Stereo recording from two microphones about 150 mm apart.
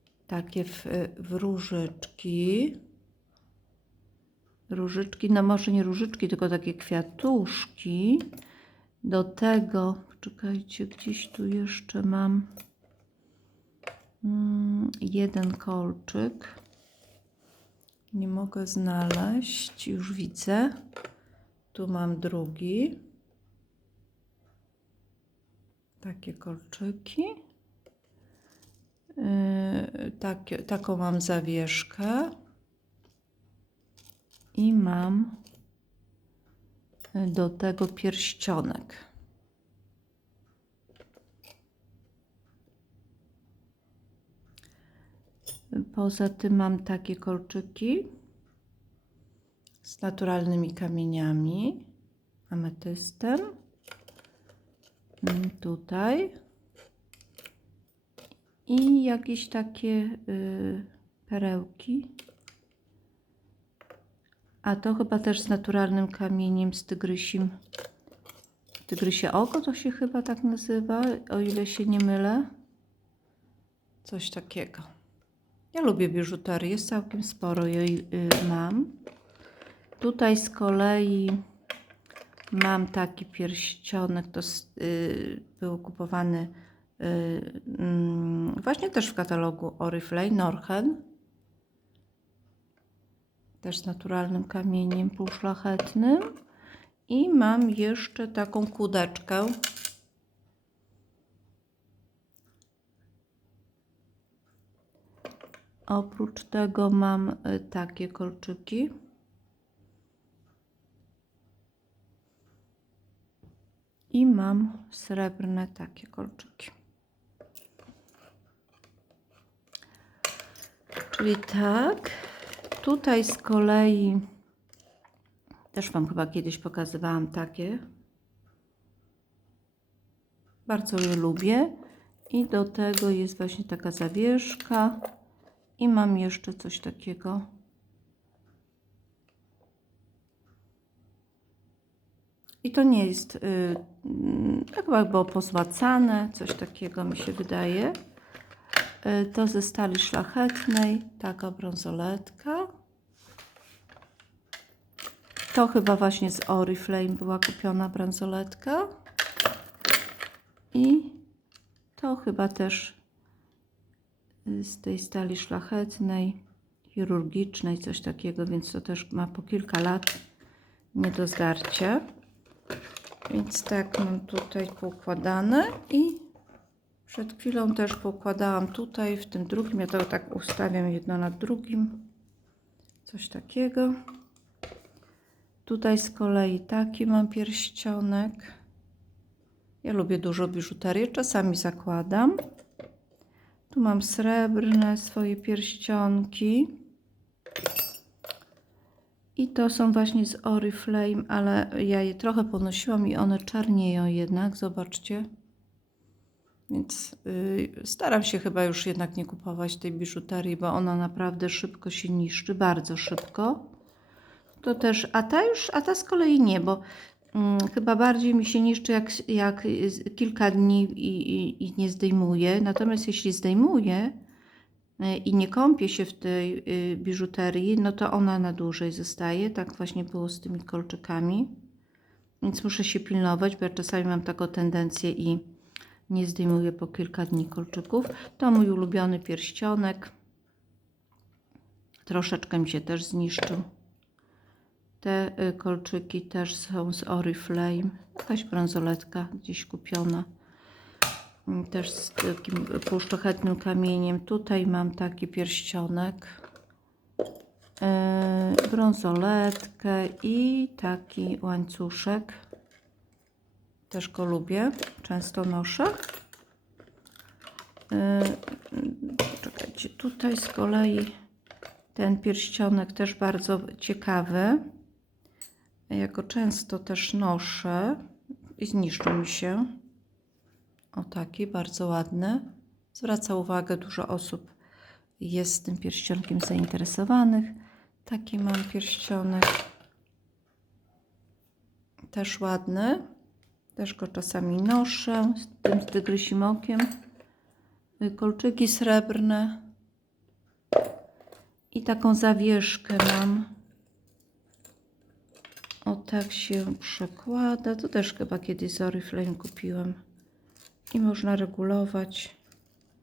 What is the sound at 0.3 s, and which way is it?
Speech, centre (ahead or behind).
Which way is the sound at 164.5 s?
10° right (ahead or behind).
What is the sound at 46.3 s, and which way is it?
A woman's voice, 10° right (ahead or behind).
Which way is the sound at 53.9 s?
Centre (ahead or behind).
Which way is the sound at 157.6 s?
15° right (ahead or behind).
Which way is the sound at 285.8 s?
15° right (ahead or behind).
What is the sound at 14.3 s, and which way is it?
Speech, 15° right (ahead or behind).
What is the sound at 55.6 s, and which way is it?
Speech, 10° right (ahead or behind).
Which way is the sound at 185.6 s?
15° right (ahead or behind).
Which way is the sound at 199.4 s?
10° right (ahead or behind).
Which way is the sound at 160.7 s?
10° right (ahead or behind).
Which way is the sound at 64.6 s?
10° right (ahead or behind).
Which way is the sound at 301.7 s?
15° right (ahead or behind).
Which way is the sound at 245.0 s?
5° right (ahead or behind).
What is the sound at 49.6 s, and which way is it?
A woman's voice, centre (ahead or behind).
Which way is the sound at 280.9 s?
5° right (ahead or behind).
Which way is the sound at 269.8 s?
20° right (ahead or behind).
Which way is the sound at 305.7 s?
10° right (ahead or behind).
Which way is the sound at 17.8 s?
15° left (ahead or behind).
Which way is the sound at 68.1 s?
5° left (ahead or behind).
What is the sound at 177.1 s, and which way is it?
Speech, 10° left (ahead or behind).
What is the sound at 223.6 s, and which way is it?
A woman's voice, 5° right (ahead or behind).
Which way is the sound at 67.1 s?
10° right (ahead or behind).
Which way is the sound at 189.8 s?
5° right (ahead or behind).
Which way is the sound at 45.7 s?
10° right (ahead or behind).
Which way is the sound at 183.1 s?
15° right (ahead or behind).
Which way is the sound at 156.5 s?
20° right (ahead or behind).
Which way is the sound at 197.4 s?
5° right (ahead or behind).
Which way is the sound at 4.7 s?
10° right (ahead or behind).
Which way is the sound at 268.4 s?
5° left (ahead or behind).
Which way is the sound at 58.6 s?
10° right (ahead or behind).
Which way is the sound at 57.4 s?
Centre (ahead or behind).